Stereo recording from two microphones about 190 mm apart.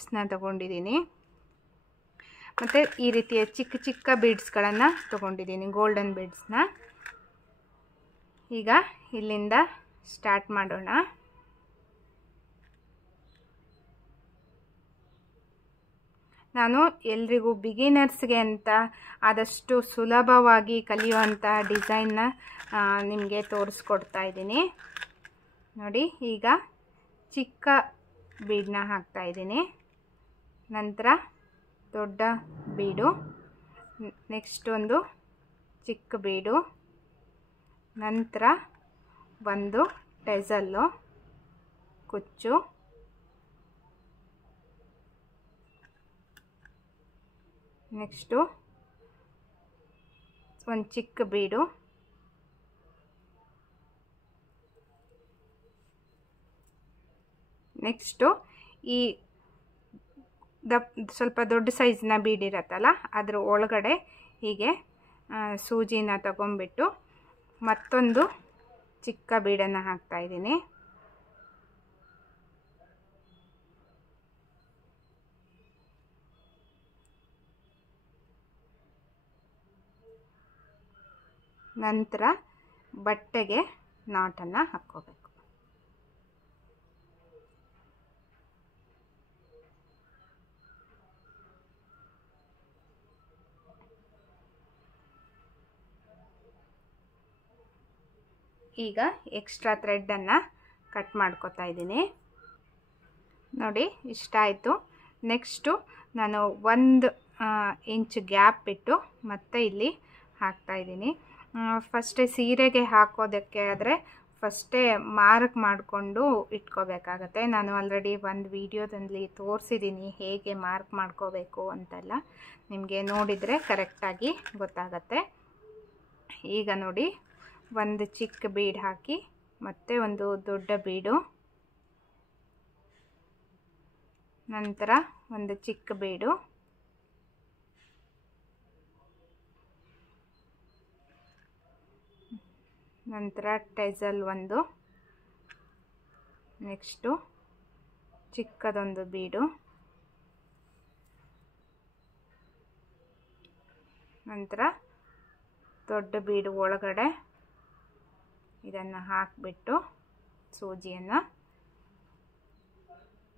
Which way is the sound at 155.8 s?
10° left (ahead or behind).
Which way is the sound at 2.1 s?
5° left (ahead or behind).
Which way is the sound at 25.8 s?
10° left (ahead or behind).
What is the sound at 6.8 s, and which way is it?
Scissors, 5° right (ahead or behind).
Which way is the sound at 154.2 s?
10° left (ahead or behind).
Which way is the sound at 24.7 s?
5° right (ahead or behind).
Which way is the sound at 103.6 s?
5° left (ahead or behind).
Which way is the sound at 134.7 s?
10° left (ahead or behind).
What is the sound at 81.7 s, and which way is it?
Speech, 15° left (ahead or behind).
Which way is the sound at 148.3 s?
10° left (ahead or behind).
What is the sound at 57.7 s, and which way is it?
A woman's voice, 10° left (ahead or behind).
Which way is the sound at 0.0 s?
5° left (ahead or behind).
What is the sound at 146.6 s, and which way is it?
A woman's voice, 10° left (ahead or behind).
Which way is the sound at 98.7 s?
Centre (ahead or behind).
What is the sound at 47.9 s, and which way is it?
Speech, 10° left (ahead or behind).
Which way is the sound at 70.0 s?
10° left (ahead or behind).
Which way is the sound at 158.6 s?
10° left (ahead or behind).